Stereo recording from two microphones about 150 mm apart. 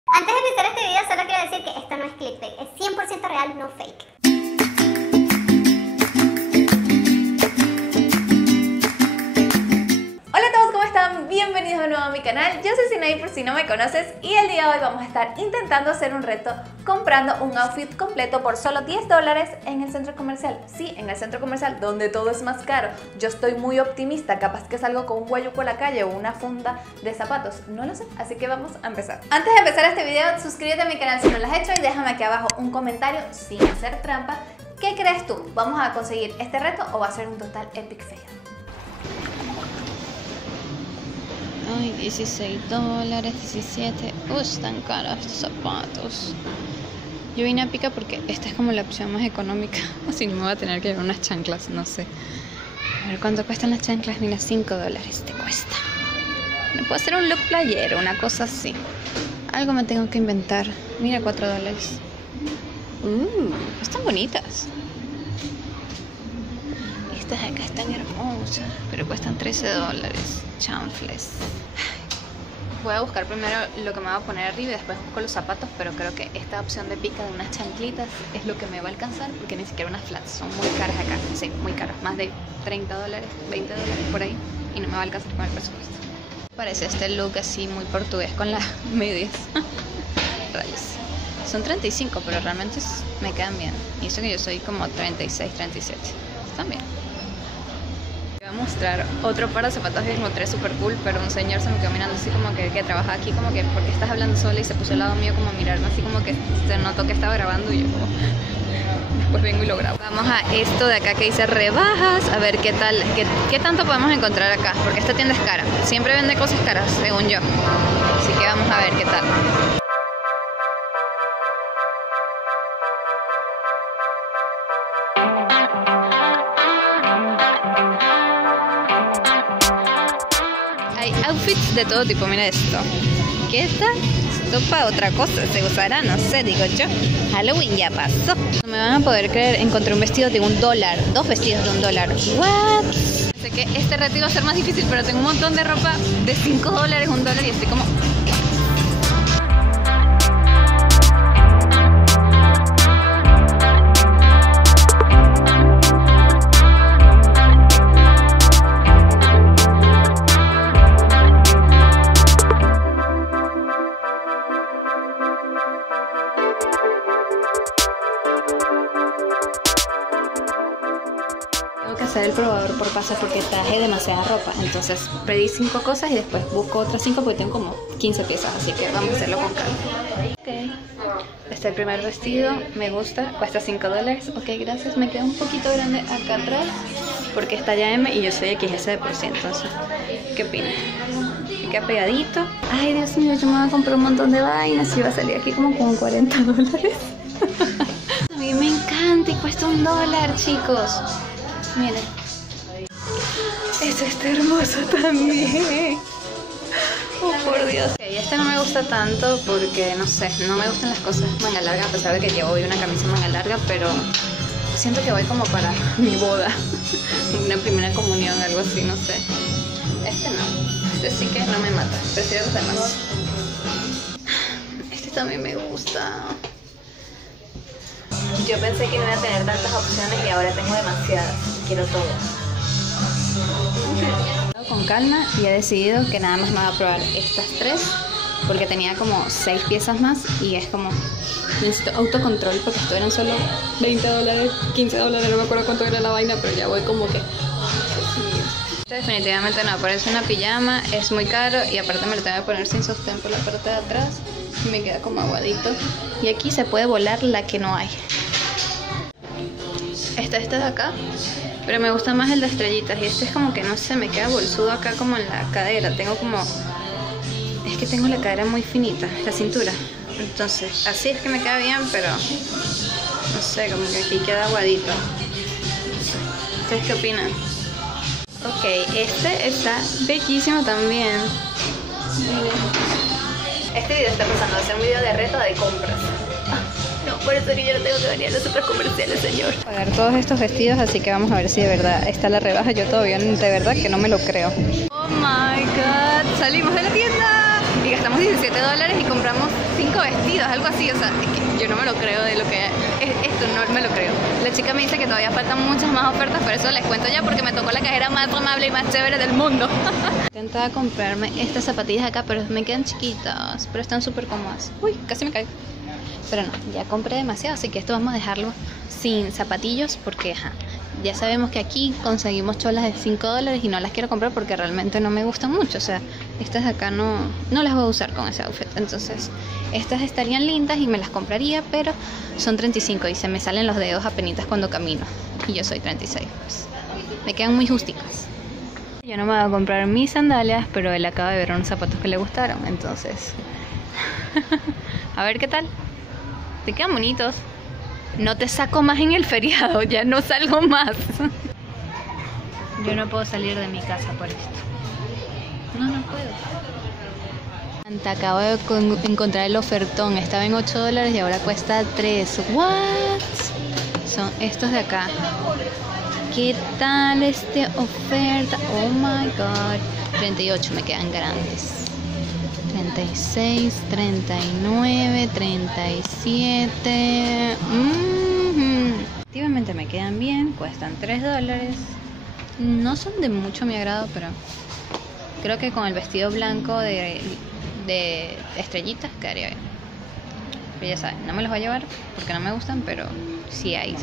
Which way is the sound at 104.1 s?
5° left (ahead or behind).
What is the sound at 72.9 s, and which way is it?
Speech, centre (ahead or behind).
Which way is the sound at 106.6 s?
5° left (ahead or behind).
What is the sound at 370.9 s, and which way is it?
Speech, 5° right (ahead or behind).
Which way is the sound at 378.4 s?
10° left (ahead or behind).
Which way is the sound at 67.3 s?
10° left (ahead or behind).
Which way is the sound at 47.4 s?
Centre (ahead or behind).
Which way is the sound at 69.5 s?
5° left (ahead or behind).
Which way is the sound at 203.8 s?
5° left (ahead or behind).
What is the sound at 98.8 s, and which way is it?
Speech, centre (ahead or behind).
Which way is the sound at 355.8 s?
10° left (ahead or behind).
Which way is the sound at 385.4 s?
10° right (ahead or behind).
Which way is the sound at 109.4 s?
5° left (ahead or behind).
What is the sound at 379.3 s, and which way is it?
Speech, 5° right (ahead or behind).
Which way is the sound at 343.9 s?
10° left (ahead or behind).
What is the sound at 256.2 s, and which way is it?
A woman's voice, 10° right (ahead or behind).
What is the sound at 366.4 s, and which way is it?
Speech, 5° left (ahead or behind).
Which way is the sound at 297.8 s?
5° left (ahead or behind).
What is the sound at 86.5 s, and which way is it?
Speech, 5° right (ahead or behind).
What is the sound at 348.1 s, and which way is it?
Speech, 5° left (ahead or behind).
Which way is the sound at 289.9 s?
10° left (ahead or behind).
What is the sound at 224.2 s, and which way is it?
Music, 15° left (ahead or behind).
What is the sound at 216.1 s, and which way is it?
Speech, 15° left (ahead or behind).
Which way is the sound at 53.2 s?
5° left (ahead or behind).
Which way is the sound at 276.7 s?
10° left (ahead or behind).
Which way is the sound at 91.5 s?
Centre (ahead or behind).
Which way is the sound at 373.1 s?
5° right (ahead or behind).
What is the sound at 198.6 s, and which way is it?
Music, 5° left (ahead or behind).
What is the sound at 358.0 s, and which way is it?
A woman's voice, centre (ahead or behind).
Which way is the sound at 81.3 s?
Centre (ahead or behind).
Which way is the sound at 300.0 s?
Centre (ahead or behind).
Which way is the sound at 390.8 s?
5° right (ahead or behind).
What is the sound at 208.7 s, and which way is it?
Speech, 10° left (ahead or behind).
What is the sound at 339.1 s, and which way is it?
Speech, 5° left (ahead or behind).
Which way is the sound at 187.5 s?
5° left (ahead or behind).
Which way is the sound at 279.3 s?
10° left (ahead or behind).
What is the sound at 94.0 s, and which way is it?
Speech, 5° left (ahead or behind).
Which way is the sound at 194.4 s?
15° left (ahead or behind).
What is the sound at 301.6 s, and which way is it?
Speech, centre (ahead or behind).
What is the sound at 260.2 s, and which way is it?
A woman's voice, 5° left (ahead or behind).